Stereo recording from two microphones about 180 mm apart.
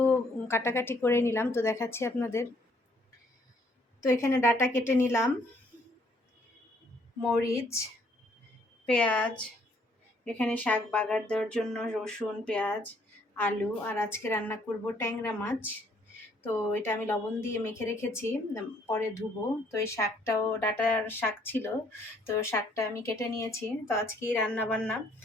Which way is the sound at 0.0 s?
10° left (ahead or behind).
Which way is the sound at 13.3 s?
10° left (ahead or behind).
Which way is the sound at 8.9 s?
5° left (ahead or behind).